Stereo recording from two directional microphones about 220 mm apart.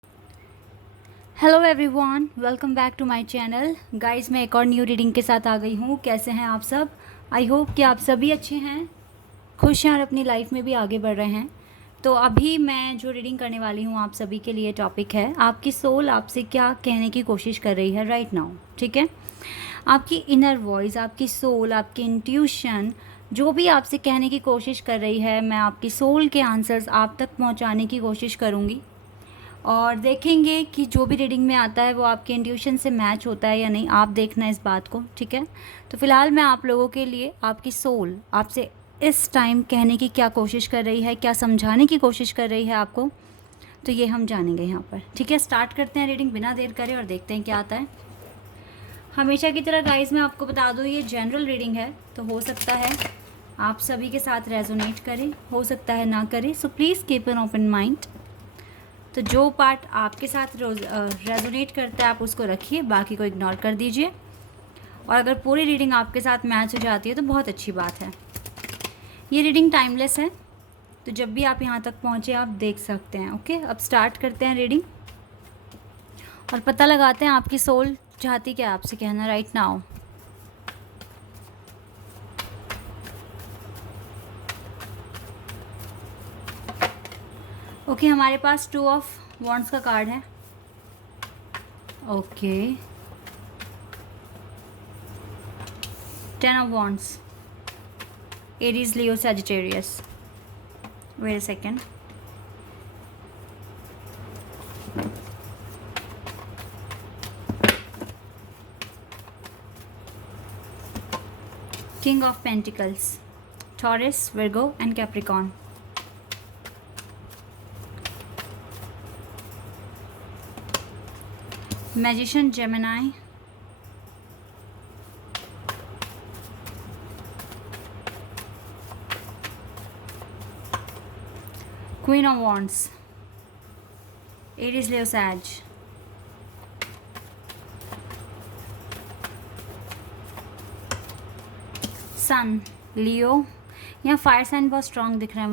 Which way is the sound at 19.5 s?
45° right (ahead or behind).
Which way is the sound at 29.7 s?
50° right (ahead or behind).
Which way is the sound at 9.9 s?
30° right (ahead or behind).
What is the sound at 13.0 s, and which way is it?
A woman's voice, 75° right (ahead or behind).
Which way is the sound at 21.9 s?
35° right (ahead or behind).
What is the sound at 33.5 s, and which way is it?
A woman's voice, 40° right (ahead or behind).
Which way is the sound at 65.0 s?
45° right (ahead or behind).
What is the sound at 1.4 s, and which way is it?
A woman's voice, 40° right (ahead or behind).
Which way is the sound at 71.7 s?
45° right (ahead or behind).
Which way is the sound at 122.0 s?
45° right (ahead or behind).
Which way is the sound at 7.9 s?
30° right (ahead or behind).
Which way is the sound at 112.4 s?
50° right (ahead or behind).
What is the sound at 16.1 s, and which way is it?
A woman's voice, 30° right (ahead or behind).